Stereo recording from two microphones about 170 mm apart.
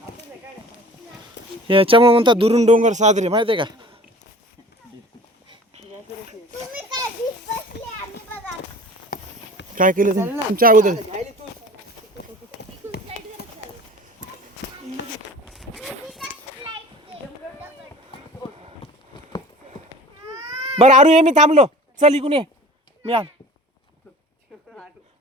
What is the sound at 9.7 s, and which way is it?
Speech, 55° right (ahead or behind).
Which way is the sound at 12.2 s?
75° left (ahead or behind).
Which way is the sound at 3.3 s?
30° right (ahead or behind).